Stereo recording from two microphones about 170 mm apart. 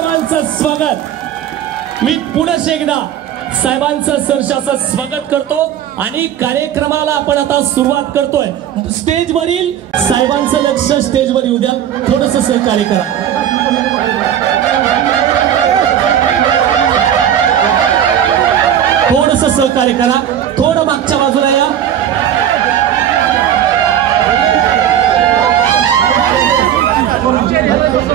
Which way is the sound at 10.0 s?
30° right (ahead or behind).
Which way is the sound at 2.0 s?
5° right (ahead or behind).